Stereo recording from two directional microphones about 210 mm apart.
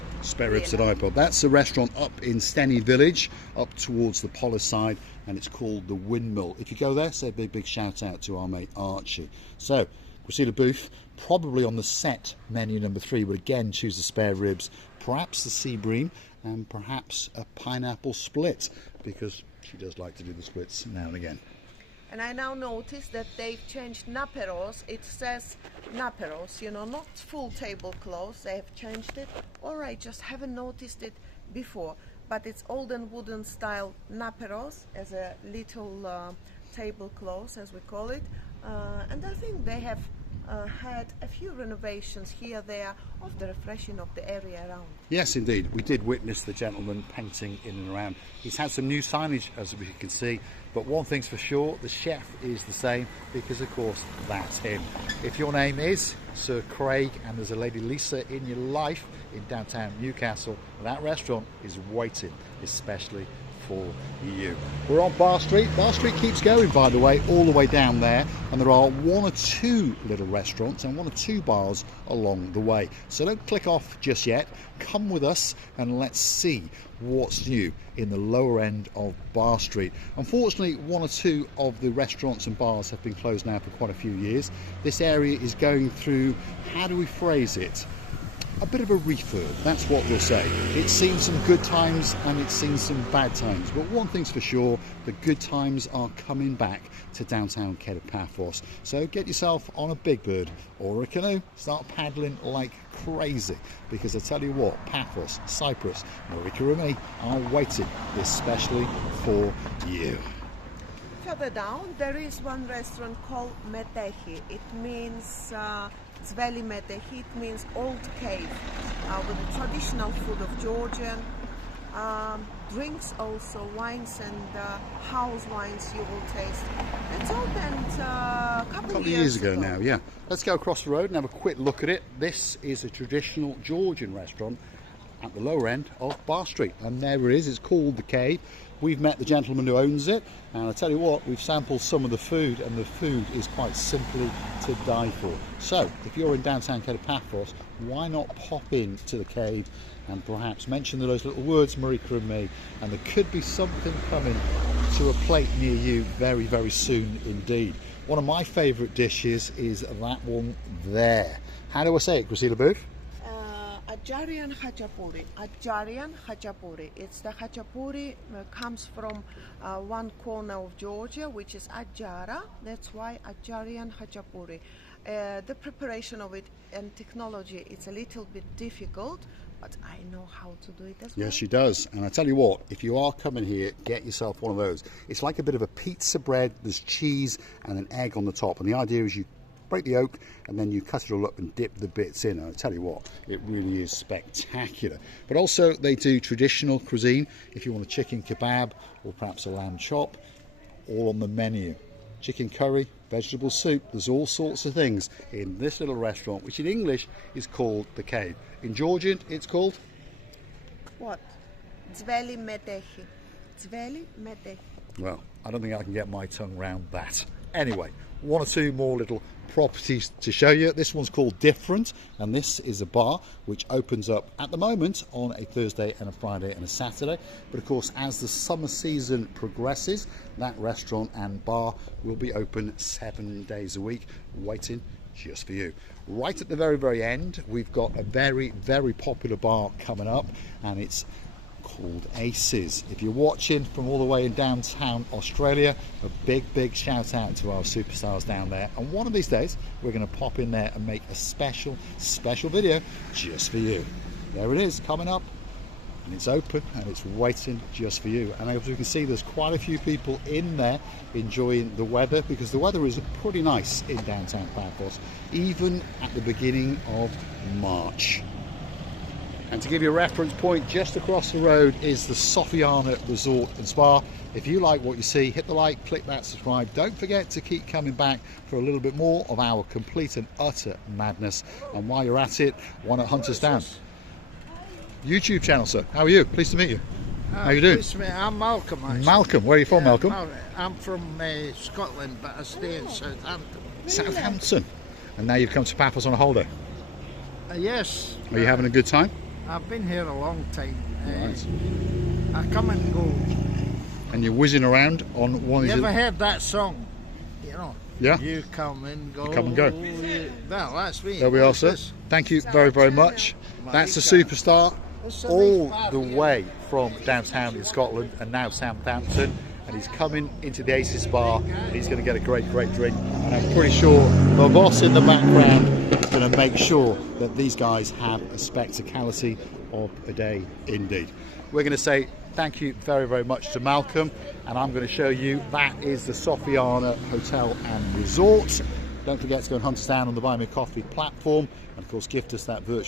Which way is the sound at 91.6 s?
40° left (ahead or behind).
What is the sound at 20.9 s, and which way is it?
Speech, 60° left (ahead or behind).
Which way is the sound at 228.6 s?
20° left (ahead or behind).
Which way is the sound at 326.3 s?
35° left (ahead or behind).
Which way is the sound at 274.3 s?
45° left (ahead or behind).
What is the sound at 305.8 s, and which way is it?
Speech, 5° right (ahead or behind).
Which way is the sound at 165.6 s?
10° right (ahead or behind).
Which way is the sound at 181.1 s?
40° left (ahead or behind).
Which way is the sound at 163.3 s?
15° right (ahead or behind).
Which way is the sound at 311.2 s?
60° left (ahead or behind).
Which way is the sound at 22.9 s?
5° right (ahead or behind).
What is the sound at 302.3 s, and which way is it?
Speech, 10° right (ahead or behind).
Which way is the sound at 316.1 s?
5° right (ahead or behind).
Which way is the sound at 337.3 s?
50° left (ahead or behind).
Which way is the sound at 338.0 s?
40° left (ahead or behind).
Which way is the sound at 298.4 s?
55° left (ahead or behind).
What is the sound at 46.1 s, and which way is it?
Speech, 10° right (ahead or behind).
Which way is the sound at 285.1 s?
55° left (ahead or behind).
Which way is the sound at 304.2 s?
55° left (ahead or behind).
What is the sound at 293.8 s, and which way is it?
Speech, 60° left (ahead or behind).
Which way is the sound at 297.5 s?
5° right (ahead or behind).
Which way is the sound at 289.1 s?
60° left (ahead or behind).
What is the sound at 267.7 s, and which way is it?
Speech, 40° left (ahead or behind).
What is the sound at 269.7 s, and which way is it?
Speech, 5° right (ahead or behind).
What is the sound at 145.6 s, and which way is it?
A man's voice, 30° left (ahead or behind).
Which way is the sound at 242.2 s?
35° left (ahead or behind).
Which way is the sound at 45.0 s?
50° left (ahead or behind).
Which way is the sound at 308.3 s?
5° right (ahead or behind).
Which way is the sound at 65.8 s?
60° left (ahead or behind).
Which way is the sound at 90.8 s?
40° left (ahead or behind).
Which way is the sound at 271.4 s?
60° left (ahead or behind).